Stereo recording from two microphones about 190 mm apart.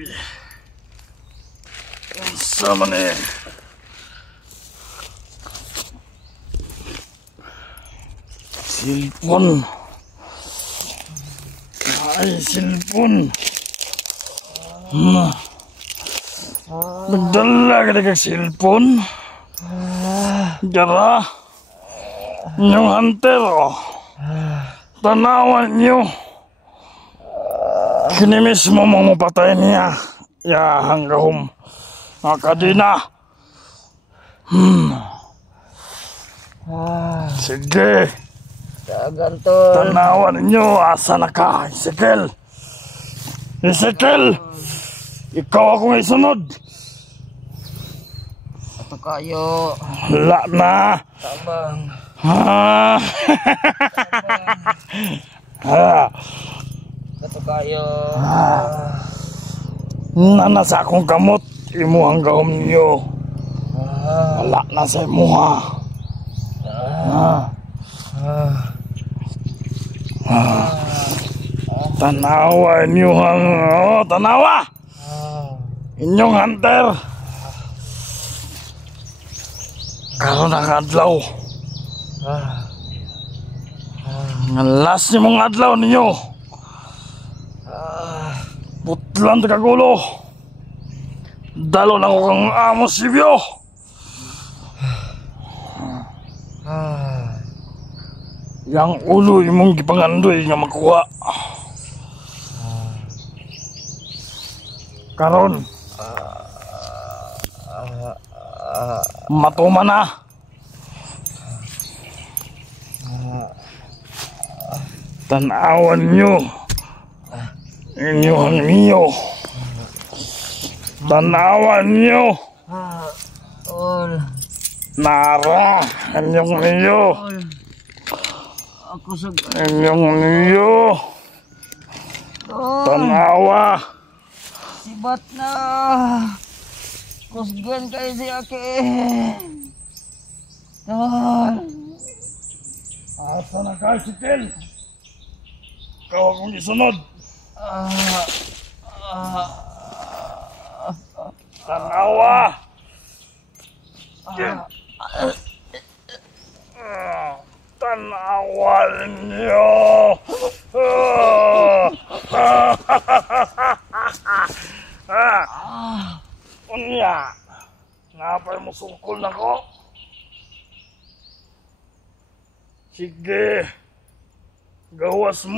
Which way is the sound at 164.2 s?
5° right (ahead or behind).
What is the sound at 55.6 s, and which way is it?
Speech, 15° right (ahead or behind).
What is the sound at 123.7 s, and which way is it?
Speech, 20° left (ahead or behind).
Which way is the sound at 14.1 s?
25° right (ahead or behind).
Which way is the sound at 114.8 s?
5° right (ahead or behind).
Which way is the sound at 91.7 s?
5° right (ahead or behind).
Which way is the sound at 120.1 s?
30° right (ahead or behind).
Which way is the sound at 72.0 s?
10° right (ahead or behind).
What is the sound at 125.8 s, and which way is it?
Speech, 35° right (ahead or behind).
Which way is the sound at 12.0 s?
60° left (ahead or behind).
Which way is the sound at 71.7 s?
30° right (ahead or behind).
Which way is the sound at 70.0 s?
15° right (ahead or behind).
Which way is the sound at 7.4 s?
15° left (ahead or behind).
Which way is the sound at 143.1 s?
55° right (ahead or behind).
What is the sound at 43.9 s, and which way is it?
Speech, 10° right (ahead or behind).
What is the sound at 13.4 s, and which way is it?
Crumpling, 35° right (ahead or behind).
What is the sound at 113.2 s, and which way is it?
Dog, 45° right (ahead or behind).